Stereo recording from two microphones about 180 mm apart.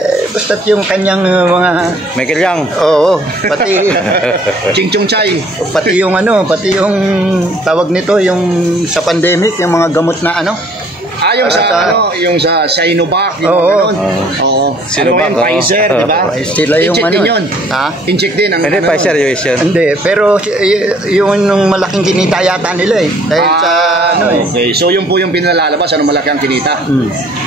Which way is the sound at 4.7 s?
65° right (ahead or behind).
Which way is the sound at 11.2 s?
65° right (ahead or behind).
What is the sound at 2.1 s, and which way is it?
Speech, 5° left (ahead or behind).